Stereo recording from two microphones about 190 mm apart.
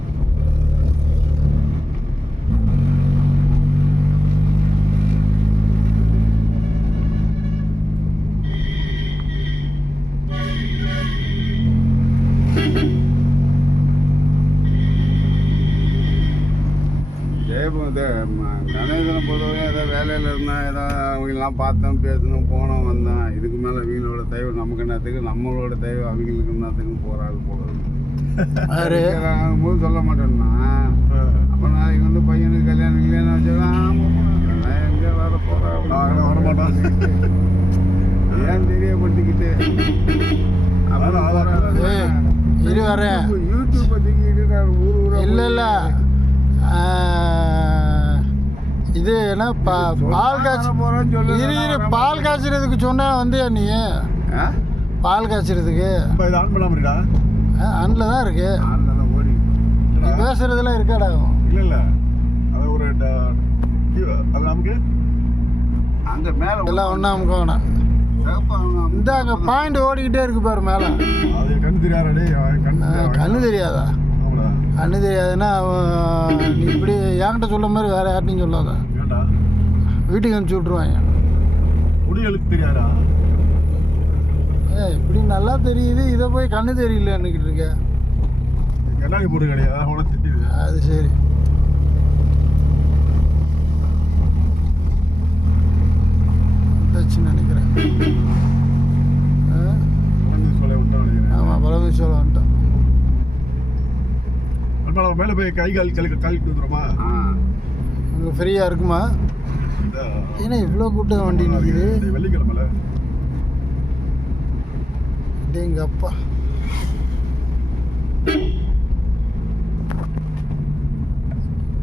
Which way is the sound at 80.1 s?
Centre (ahead or behind).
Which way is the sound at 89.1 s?
50° left (ahead or behind).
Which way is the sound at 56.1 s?
40° left (ahead or behind).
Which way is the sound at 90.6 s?
Centre (ahead or behind).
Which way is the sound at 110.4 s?
Centre (ahead or behind).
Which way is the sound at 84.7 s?
5° right (ahead or behind).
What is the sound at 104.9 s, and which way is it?
Speech, 50° left (ahead or behind).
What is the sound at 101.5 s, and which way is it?
Vehicle, centre (ahead or behind).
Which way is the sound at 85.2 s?
20° right (ahead or behind).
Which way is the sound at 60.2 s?
Centre (ahead or behind).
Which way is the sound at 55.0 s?
Centre (ahead or behind).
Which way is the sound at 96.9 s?
Centre (ahead or behind).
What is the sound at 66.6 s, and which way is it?
Speech, 5° right (ahead or behind).